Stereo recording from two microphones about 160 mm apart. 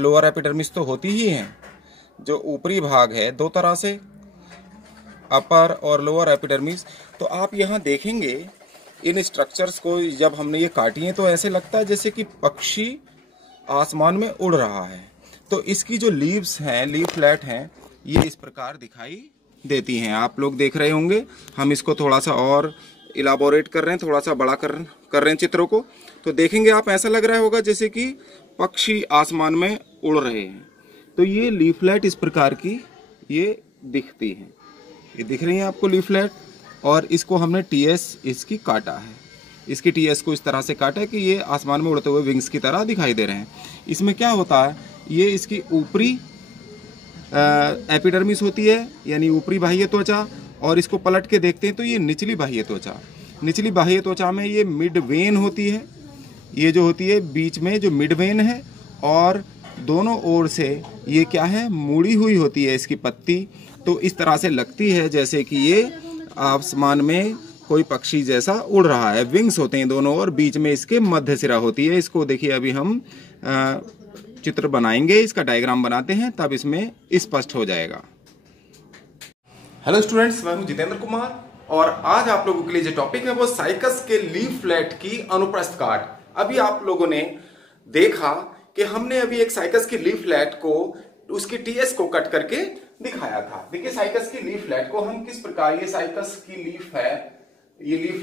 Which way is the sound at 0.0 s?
35° right (ahead or behind).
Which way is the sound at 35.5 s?
10° left (ahead or behind).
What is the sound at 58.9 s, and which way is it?
Speech, 10° left (ahead or behind).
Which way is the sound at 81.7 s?
10° right (ahead or behind).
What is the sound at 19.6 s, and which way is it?
Speech, centre (ahead or behind).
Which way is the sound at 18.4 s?
15° right (ahead or behind).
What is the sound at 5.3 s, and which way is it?
Speech, 35° right (ahead or behind).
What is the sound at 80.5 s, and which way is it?
A man's voice, centre (ahead or behind).